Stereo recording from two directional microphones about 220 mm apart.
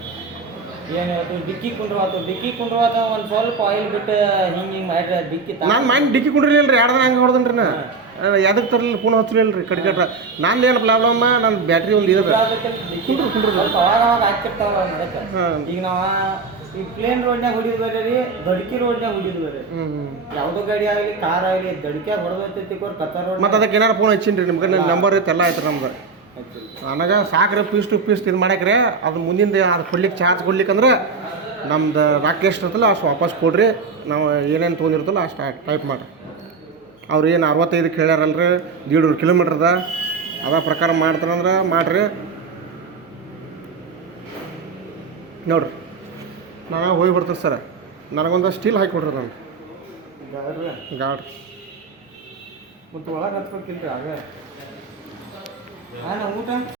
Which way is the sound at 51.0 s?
55° right (ahead or behind).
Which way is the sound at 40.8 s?
55° right (ahead or behind).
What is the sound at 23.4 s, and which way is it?
A man's voice, 55° right (ahead or behind).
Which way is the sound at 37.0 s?
55° right (ahead or behind).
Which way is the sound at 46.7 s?
55° right (ahead or behind).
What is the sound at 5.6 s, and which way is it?
A man's voice, 55° right (ahead or behind).